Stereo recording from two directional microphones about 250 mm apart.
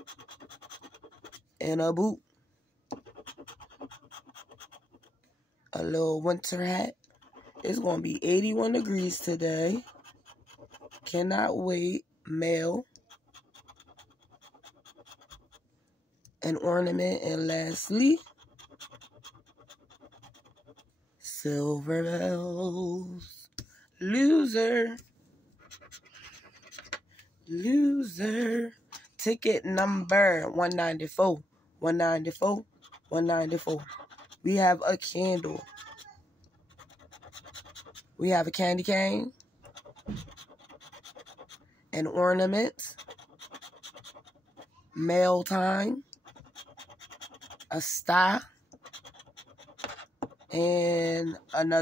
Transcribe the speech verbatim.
And a boot. A little winter hat. It's going to be eighty-one degrees today. Cannot wait. Male. An ornament. And lastly, silver bells. Loser. Loser. Ticket number one ninety-four. one ninety-four. one ninety-four. We have a candle. We have a candy cane. An ornament. Mail time. A star. And another.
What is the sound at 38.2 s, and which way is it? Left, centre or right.
Mantra, centre.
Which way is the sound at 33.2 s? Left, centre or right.
Centre.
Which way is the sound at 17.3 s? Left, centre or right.
Centre.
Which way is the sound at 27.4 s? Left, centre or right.
Centre.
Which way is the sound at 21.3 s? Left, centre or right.
Centre.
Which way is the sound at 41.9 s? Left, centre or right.
Centre.